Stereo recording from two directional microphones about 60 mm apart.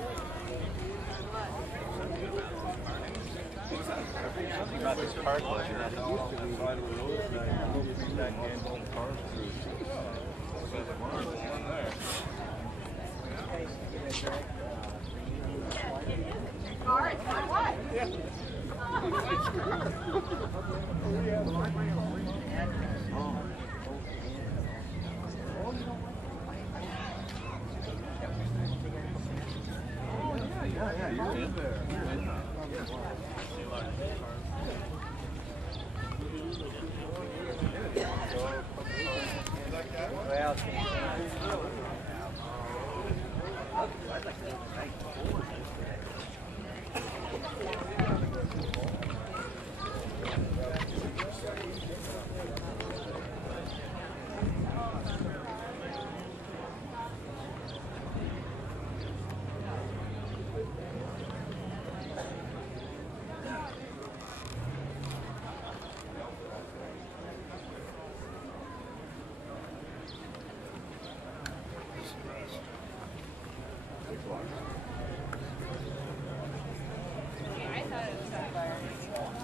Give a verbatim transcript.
About this park was you're not used to be right over those guys. We'll be back in on cars through. Car, it's my what? Yeah. Yeah, yeah, yeah, you're in there. You're in there. Well, I'd like to thank you.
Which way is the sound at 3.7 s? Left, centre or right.
Right.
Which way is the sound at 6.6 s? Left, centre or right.
Left.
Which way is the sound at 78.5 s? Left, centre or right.
Left.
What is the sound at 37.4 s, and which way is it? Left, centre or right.
Basketball bounce, right.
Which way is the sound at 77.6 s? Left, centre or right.
Centre.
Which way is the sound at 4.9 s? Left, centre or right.
Right.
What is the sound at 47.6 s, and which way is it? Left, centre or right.
Run, centre.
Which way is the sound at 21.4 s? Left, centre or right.
Centre.